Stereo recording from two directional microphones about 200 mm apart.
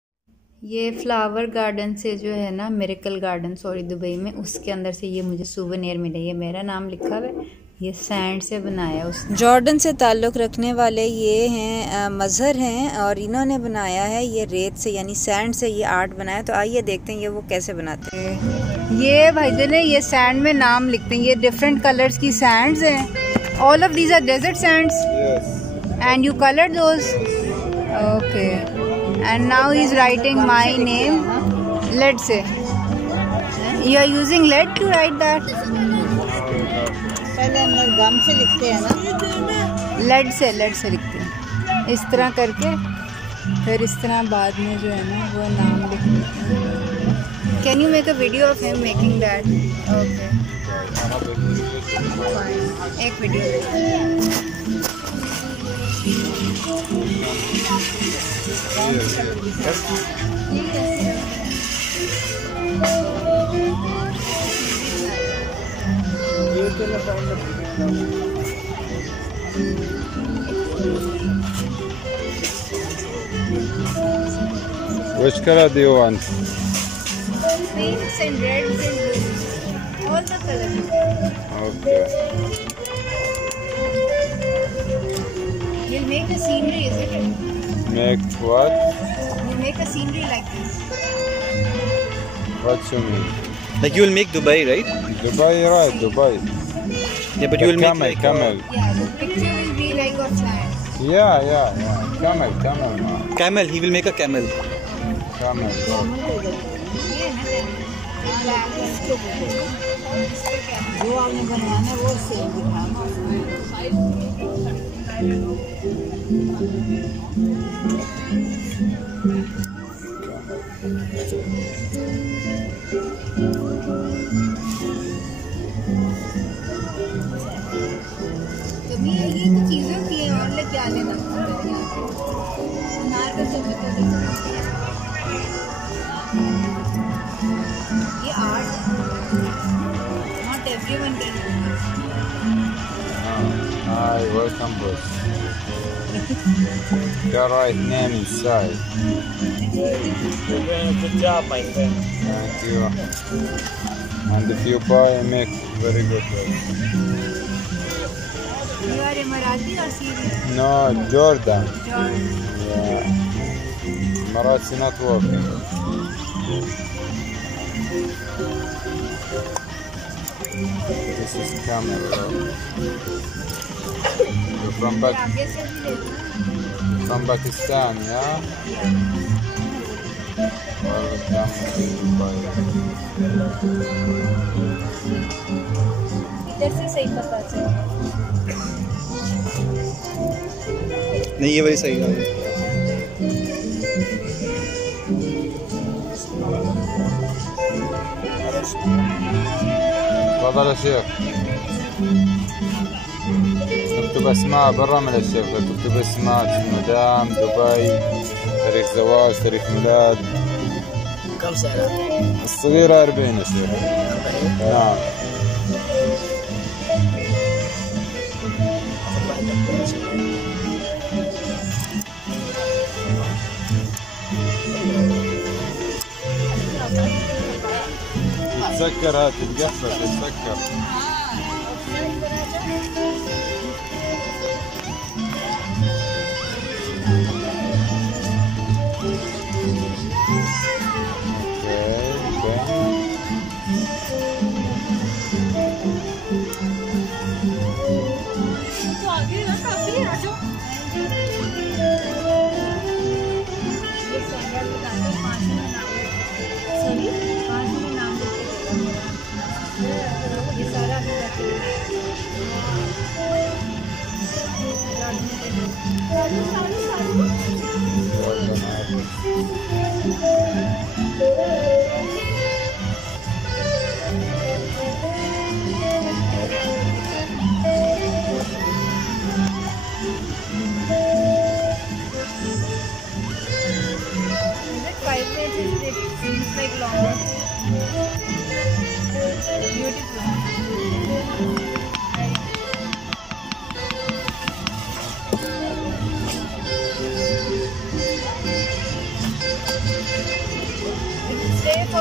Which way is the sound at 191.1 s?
Centre (ahead or behind).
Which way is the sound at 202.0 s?
Centre (ahead or behind).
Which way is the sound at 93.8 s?
Centre (ahead or behind).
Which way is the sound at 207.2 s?
Centre (ahead or behind).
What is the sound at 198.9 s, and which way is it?
Music, centre (ahead or behind).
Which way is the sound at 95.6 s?
40° left (ahead or behind).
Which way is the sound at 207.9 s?
Centre (ahead or behind).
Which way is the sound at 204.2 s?
35° left (ahead or behind).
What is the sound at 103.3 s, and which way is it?
Speech, 5° right (ahead or behind).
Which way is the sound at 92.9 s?
Centre (ahead or behind).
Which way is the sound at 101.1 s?
30° left (ahead or behind).